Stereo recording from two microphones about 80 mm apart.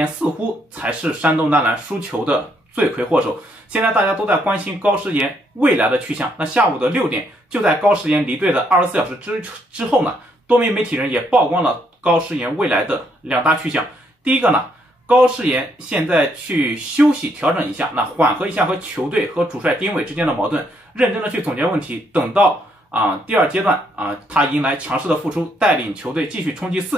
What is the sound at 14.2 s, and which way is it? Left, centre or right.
Speech, centre.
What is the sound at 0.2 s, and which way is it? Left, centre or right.
Speech, centre.